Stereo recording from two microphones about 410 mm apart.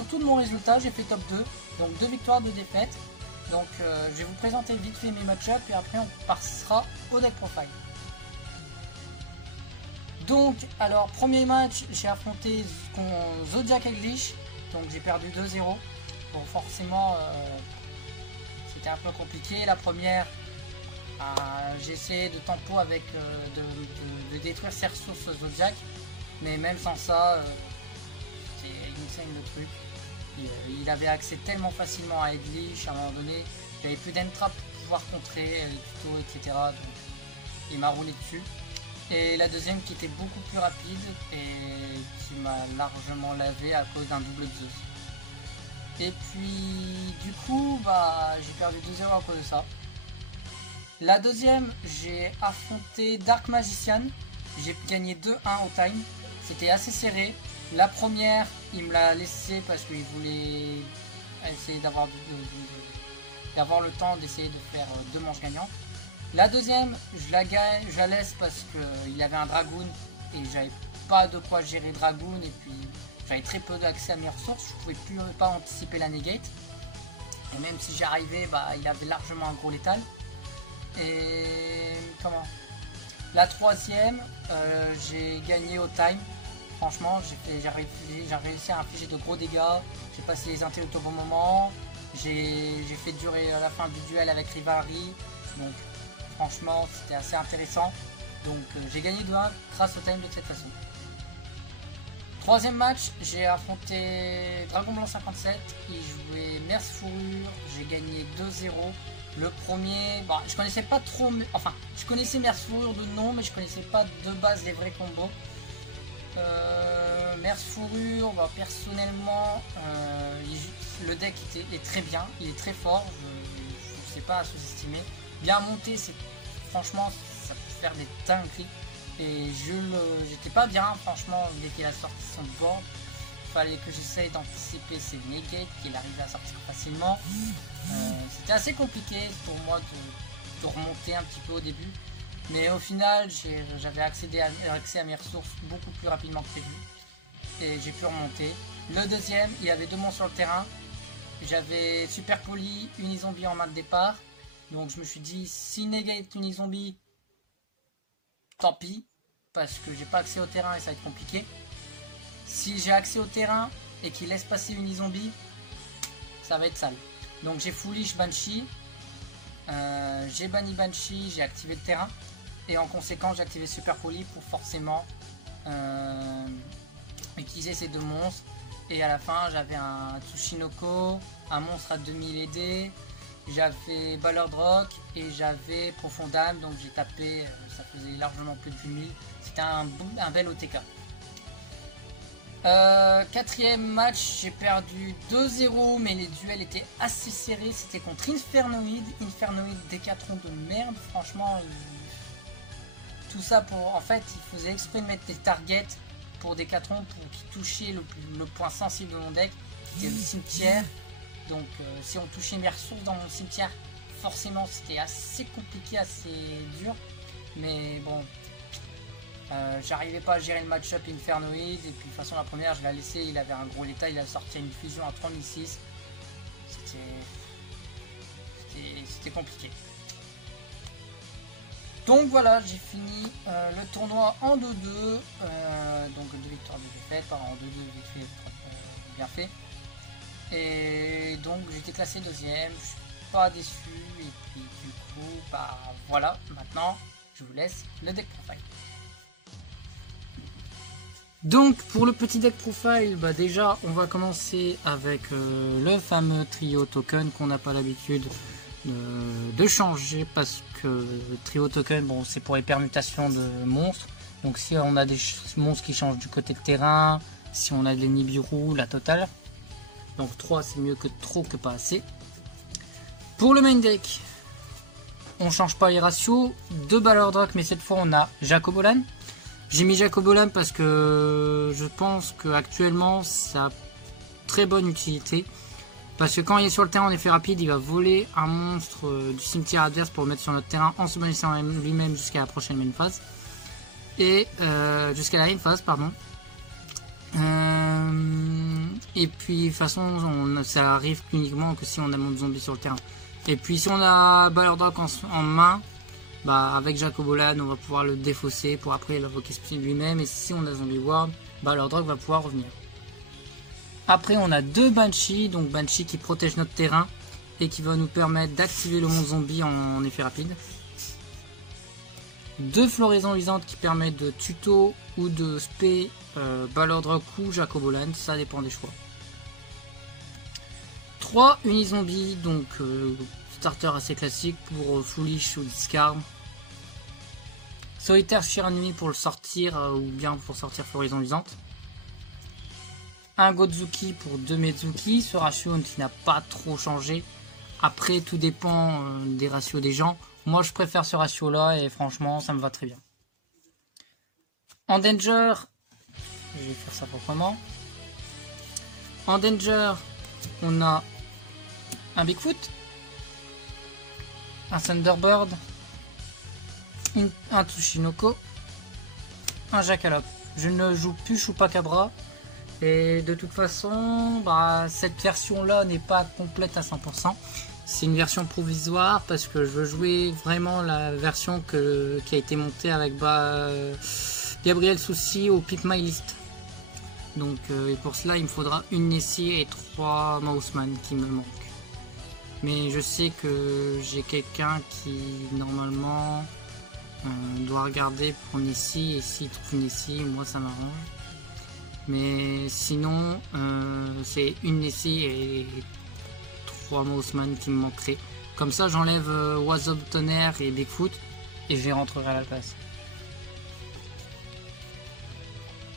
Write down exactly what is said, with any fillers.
Tout de mon résultat, j'ai fait top deux, donc deux victoires, deux défaites. Donc euh, je vais vous présenter vite fait mes match-up et après on passera au deck profile. Donc, alors premier match, j'ai affronté Zodiac Eglish, donc j'ai perdu deux zéro. Bon, forcément, euh, c'était un peu compliqué. La première, euh, j'ai essayé de tempo avec euh, de, de, de détruire ses ressources Zodiac, mais même sans ça, euh, c'était insane le truc. Il, il avait accès tellement facilement à Eglish, à un moment donné, j'avais plus d'entrap pour pouvoir contrer les tutos, et cetera. Donc, il m'a roulé dessus. Et la deuxième qui était beaucoup plus rapide et qui m'a largement lavé à cause d'un double Zeus. Et puis du coup bah j'ai perdu deux zéro à cause de ça. La deuxième, j'ai affronté Dark Magician, j'ai gagné deux un au time, c'était assez serré. La première, il me l'a laissé parce qu'il voulait essayer d'avoir d'avoir le temps d'essayer de faire deux manches gagnantes. La deuxième, je la gagne, je la laisse parce qu'il avait un Dragoon et j'avais pas de quoi gérer Dragoon et puis j'avais très peu d'accès à mes ressources, je pouvais plus pas anticiper la negate. Et même si j'y arrivais, bah, il avait largement un gros létal. Et comment La troisième, euh, j'ai gagné au time. Franchement, j'ai réussi à infliger de gros dégâts, j'ai passé les intellects au bon moment, j'ai fait durer la fin du duel avec Rivalry. Donc franchement, c'était assez intéressant. Donc euh, j'ai gagné deux un grâce au time de cette façon. Troisième match, j'ai affronté Dragon Blanc cinquante-sept. Il jouait Merce Fourrure. J'ai gagné deux zéro. Le premier, bon, je connaissais pas trop. Enfin, je connaissais Merce Fourrure de nom, mais je connaissais pas de base les vrais combos. Euh, Merce Fourrure, bah, personnellement, euh, il, le deck était, est très bien. Il est très fort. Je ne sais pas à sous-estimer. Bien monté, c'est franchement ça peut faire des dingueries et je le j'étais pas bien franchement dès qu'il a sorti son board. Il fallait que j'essaye d'anticiper ses negates qu'il arrivait à sortir facilement. Euh, c'était assez compliqué pour moi de, de remonter un petit peu au début, mais au final j'avais accédé à, accès à mes ressources beaucoup plus rapidement que prévu et j'ai pu remonter. Le deuxième, il y avait deux monstres sur le terrain, j'avais Super Poli, Unizombie en main de départ. Donc je me suis dit, si negate Unizombie, tant pis, parce que j'ai pas accès au terrain et ça va être compliqué. Si j'ai accès au terrain et qu'il laisse passer Unizombie, ça va être sale. Donc j'ai foolish Banshee, euh, j'ai banni Banshee, j'ai activé le terrain, et en conséquence j'ai activé Super Poli pour forcément euh, utiliser ces deux monstres. Et à la fin j'avais un Tsushinoko, un monstre à deux mille E D, j'avais Ballard Rock et j'avais Profondam, donc j'ai tapé, ça faisait largement plus de huit mille, c'était un, un bel O T K. Euh, quatrième match, j'ai perdu deux zéro, mais les duels étaient assez serrés, c'était contre Infernoid, Infernoid Décathlon de merde, franchement, il... tout ça pour, en fait, il faisait exprès de mettre des targets pour Décathlon pour qu'ils touchaient le, le point sensible de mon deck, qui était le cimetière. Donc euh, si on touchait mes ressources dans mon cimetière, forcément c'était assez compliqué, assez dur. Mais bon, Euh, J'arrivais pas à gérer le match-up Infernoid, et puis de toute façon la première je l'ai laissé, il avait un gros létal, il a sorti une fusion à trente mille six. C'était compliqué. Donc voilà, j'ai fini euh, le tournoi en deux deux, euh, donc deux victoires, deux défaites, par en deux deux vite fait, euh, bien fait. Et donc j'étais classé deuxième, je suis pas déçu, et puis du coup, bah voilà, maintenant je vous laisse le deck profile. Donc pour le petit deck profile, bah déjà on va commencer avec euh, le fameux trio token qu'on n'a pas l'habitude de, de changer, parce que le trio token, bon, c'est pour les permutations de monstres. Donc si on a des monstres qui changent du côté de terrain, si on a des Nibiru, la totale. Donc trois c'est mieux que trop que pas assez. Pour le main deck, on change pas les ratios, deux Balordrock, mais cette fois on a Jacobolan. J'ai mis Jacobolan parce que je pense que actuellement ça a très bonne utilité. Parce que quand il est sur le terrain en effet rapide, il va voler un monstre du cimetière adverse pour le mettre sur notre terrain en se bonissant lui-même jusqu'à la prochaine main phase. Et euh, jusqu'à la main phase, pardon. Euh, et puis de toute façon, on, ça arrive uniquement que si on a mon zombie sur le terrain. Et puis si on a Balordrock en, en main, bah avec Jacobolan, on va pouvoir le défausser pour après l'invoquer lui-même. Et si on a Zombie World, Balordrock va pouvoir revenir. Après on a deux Banshee, donc Banshee qui protège notre terrain et qui va nous permettre d'activer le monde zombie en, en effet rapide. Deux Floraisons Luisantes qui permettent de tuto ou de spé euh, Balordrock ou Jacobolan, ça dépend des choix. Trois Unizombies, donc euh, starter assez classique pour euh, Foolish ou Discard. Solitaire Shiranui pour le sortir euh, ou bien pour sortir Floraison Luisante. Un Gozuki pour deux Mezuki, ce ratio qui n'a pas trop changé. Après, tout dépend euh, des ratios des gens. Moi, je préfère ce ratio-là et franchement, ça me va très bien. En Danger, je vais faire ça proprement. En Danger, on a un Bigfoot, un Thunderbird, une, un Tsushinoko, un Jackalope. Je ne joue plus Chupacabra. Et de toute façon, bah, cette version-là n'est pas complète à cent pour cent. C'est une version provisoire parce que je veux jouer vraiment la version que, qui a été montée avec bah, Gabriel Soucy au Pick My List. Donc, euh, et pour cela, il me faudra une Nessie et trois Mouseman qui me manquent. Mais je sais que j'ai quelqu'un qui, normalement, euh, doit regarder pour Nessie. Et s'il trouve Nessie, moi, ça m'arrange. Mais sinon, euh, c'est une Nessie et trois Mouseman qui me manqueraient. Comme ça, j'enlève euh, Oiseau de Tonnerre et Bigfoot et je les rentrerai à la place.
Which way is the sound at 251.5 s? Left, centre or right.
Left.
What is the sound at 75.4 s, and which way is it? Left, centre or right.
Speech, left.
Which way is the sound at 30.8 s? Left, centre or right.
Left.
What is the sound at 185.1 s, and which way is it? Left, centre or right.
Speech, left.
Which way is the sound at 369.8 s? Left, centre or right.
Left.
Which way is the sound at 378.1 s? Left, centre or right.
Left.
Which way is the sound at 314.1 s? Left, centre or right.
Left.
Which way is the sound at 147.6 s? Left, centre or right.
Left.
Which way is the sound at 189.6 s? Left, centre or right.
Left.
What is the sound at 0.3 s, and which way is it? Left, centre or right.
Music, left.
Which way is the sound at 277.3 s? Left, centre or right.
Left.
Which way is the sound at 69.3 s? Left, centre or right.
Left.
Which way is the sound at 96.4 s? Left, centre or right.
Left.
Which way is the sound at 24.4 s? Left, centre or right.
Left.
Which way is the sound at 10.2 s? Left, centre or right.
Left.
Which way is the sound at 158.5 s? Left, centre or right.
Left.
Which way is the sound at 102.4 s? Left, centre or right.
Left.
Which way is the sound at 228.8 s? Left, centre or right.
Left.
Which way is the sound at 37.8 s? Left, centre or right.
Left.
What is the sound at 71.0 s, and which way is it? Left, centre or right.
Speech, left.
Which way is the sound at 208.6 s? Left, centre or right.
Left.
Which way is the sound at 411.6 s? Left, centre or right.
Left.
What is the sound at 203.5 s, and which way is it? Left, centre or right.
Speech, left.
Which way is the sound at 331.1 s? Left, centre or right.
Left.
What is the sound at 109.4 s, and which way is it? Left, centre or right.
Speech, left.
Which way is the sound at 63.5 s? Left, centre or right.
Left.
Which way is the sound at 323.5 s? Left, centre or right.
Left.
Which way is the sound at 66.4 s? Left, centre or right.
Left.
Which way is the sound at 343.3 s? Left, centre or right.
Left.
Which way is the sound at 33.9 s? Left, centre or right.
Left.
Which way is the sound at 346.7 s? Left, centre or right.
Left.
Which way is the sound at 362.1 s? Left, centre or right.
Left.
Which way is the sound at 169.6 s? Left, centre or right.
Left.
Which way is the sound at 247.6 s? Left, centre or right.
Left.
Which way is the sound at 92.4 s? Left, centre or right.
Left.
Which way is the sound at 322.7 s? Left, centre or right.
Left.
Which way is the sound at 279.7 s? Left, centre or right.
Left.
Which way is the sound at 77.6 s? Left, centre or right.
Left.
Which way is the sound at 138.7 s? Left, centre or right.
Left.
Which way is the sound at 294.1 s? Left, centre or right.
Left.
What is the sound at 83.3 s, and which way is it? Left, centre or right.
Speech, left.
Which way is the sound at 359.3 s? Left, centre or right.
Left.